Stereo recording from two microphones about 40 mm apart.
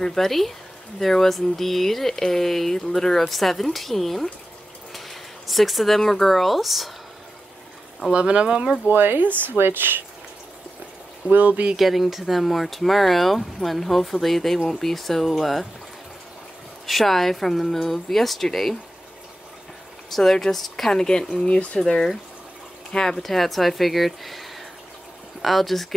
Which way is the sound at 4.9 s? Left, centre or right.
Centre.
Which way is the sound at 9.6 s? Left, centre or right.
Right.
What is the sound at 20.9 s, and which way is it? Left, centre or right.
Speech, centre.